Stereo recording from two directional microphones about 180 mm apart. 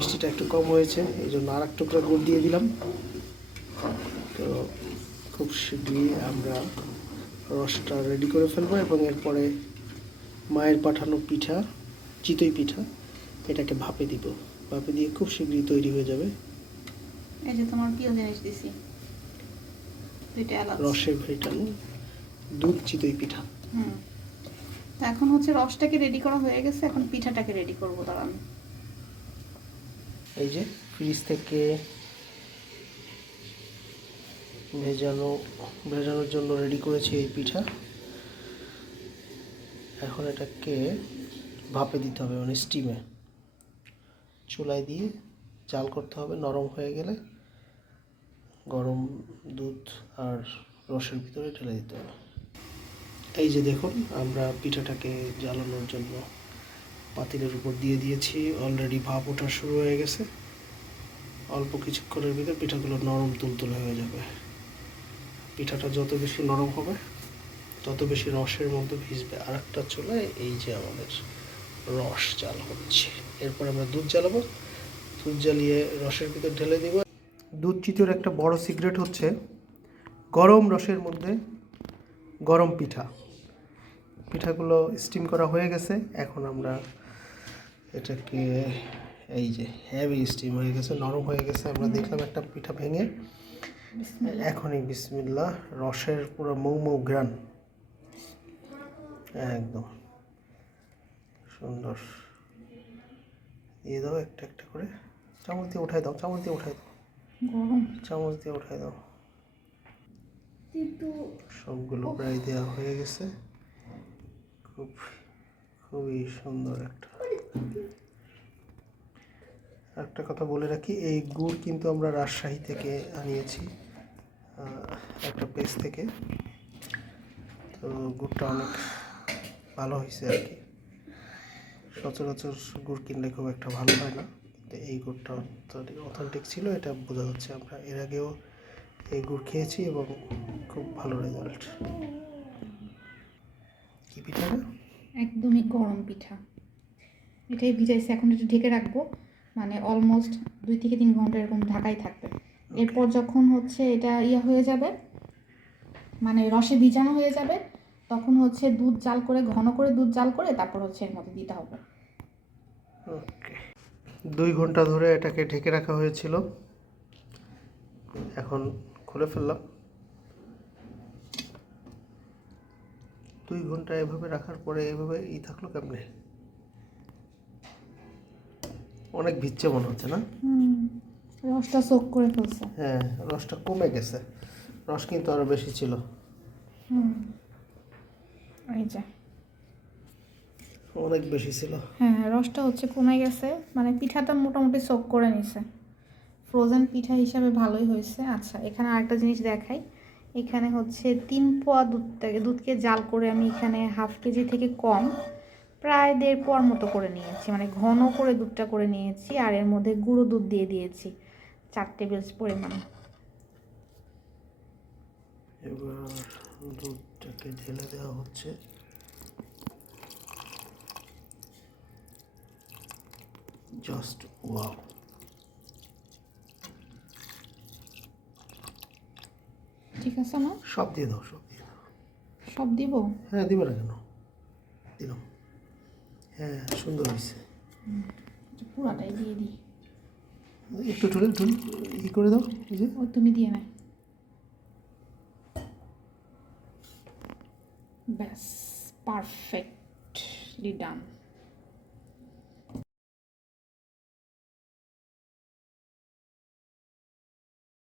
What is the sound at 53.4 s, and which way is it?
Speech, 5° left (ahead or behind).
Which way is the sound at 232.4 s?
30° right (ahead or behind).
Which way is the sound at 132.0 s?
5° left (ahead or behind).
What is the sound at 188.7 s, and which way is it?
A woman's voice, centre (ahead or behind).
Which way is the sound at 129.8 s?
5° left (ahead or behind).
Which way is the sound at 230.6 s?
10° left (ahead or behind).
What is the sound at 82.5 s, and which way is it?
Speech, centre (ahead or behind).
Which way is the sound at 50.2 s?
5° left (ahead or behind).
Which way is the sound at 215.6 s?
5° left (ahead or behind).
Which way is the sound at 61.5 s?
Centre (ahead or behind).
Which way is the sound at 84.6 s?
10° left (ahead or behind).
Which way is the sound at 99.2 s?
Centre (ahead or behind).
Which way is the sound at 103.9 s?
5° left (ahead or behind).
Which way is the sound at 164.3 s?
10° left (ahead or behind).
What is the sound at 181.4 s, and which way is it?
A woman's voice, 15° right (ahead or behind).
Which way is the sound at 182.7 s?
10° left (ahead or behind).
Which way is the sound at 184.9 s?
10° left (ahead or behind).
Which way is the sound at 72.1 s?
Centre (ahead or behind).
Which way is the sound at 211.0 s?
10° right (ahead or behind).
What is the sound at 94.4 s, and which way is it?
Speech, centre (ahead or behind).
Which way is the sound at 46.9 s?
5° left (ahead or behind).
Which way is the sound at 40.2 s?
5° left (ahead or behind).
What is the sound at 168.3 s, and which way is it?
A man's voice, 5° left (ahead or behind).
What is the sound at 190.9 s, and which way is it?
A man's voice, 45° left (ahead or behind).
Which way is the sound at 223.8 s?
10° left (ahead or behind).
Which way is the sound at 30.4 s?
10° left (ahead or behind).